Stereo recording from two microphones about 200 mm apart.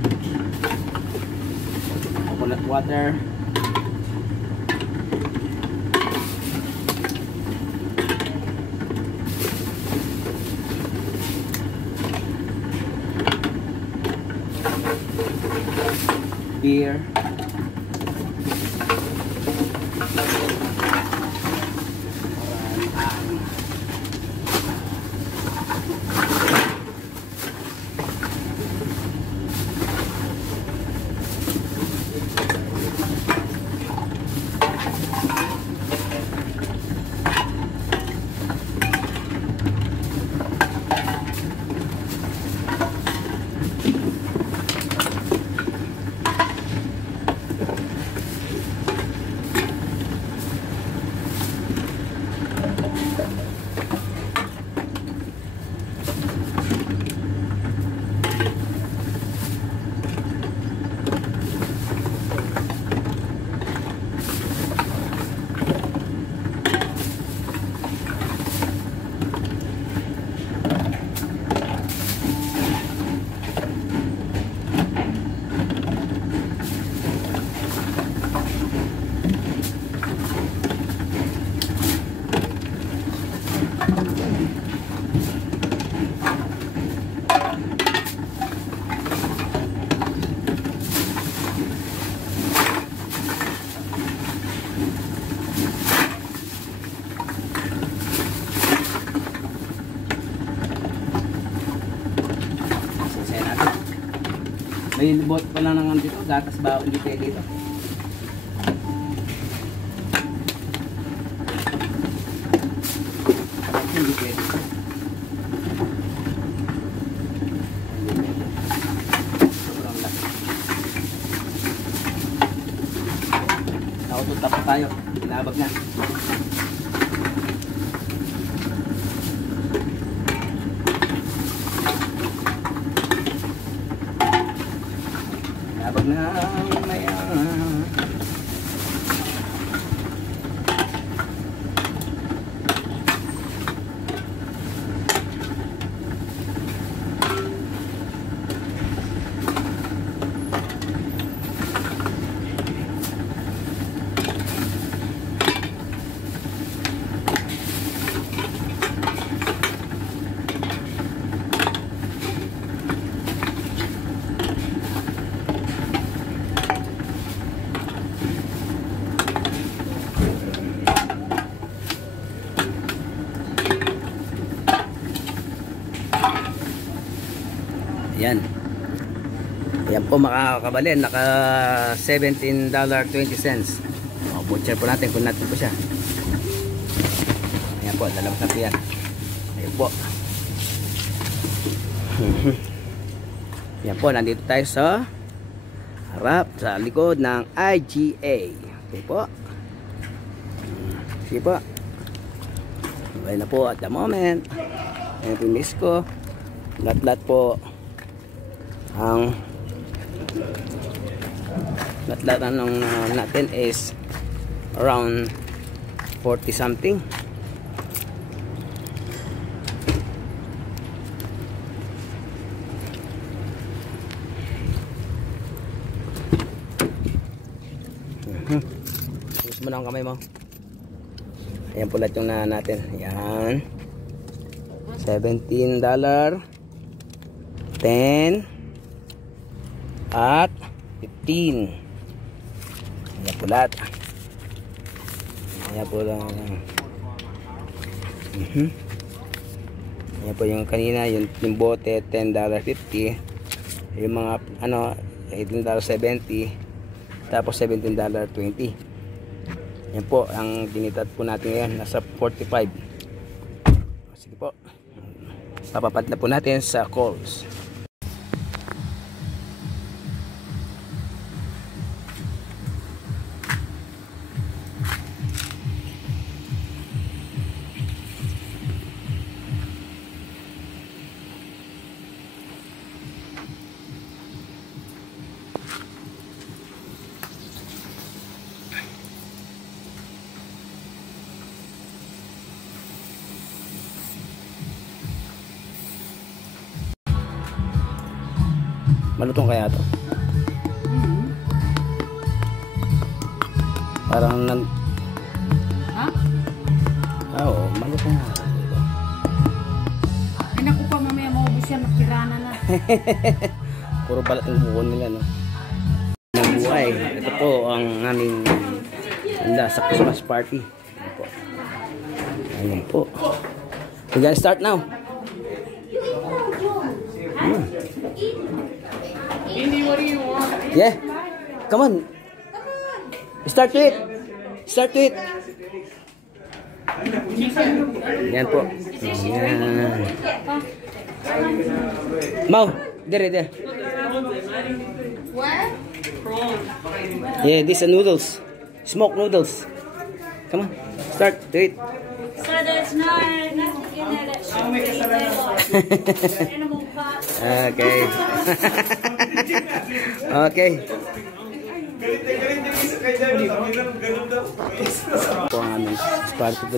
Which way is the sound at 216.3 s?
10° left (ahead or behind).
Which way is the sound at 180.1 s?
15° left (ahead or behind).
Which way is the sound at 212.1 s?
5° left (ahead or behind).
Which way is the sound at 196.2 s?
Centre (ahead or behind).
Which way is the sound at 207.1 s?
25° left (ahead or behind).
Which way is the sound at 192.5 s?
15° left (ahead or behind).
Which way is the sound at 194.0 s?
5° left (ahead or behind).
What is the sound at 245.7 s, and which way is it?
Speech, 5° right (ahead or behind).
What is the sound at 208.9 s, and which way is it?
Speech, 10° left (ahead or behind).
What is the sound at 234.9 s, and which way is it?
Speech, 20° left (ahead or behind).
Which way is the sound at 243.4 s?
5° right (ahead or behind).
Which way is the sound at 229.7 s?
20° left (ahead or behind).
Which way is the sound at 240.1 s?
5° right (ahead or behind).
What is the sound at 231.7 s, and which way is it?
Speech, 15° right (ahead or behind).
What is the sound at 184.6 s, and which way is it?
Speech, 5° left (ahead or behind).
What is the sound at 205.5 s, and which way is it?
Speech, 5° left (ahead or behind).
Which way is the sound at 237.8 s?
10° left (ahead or behind).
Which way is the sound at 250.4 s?
5° left (ahead or behind).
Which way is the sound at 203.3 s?
10° left (ahead or behind).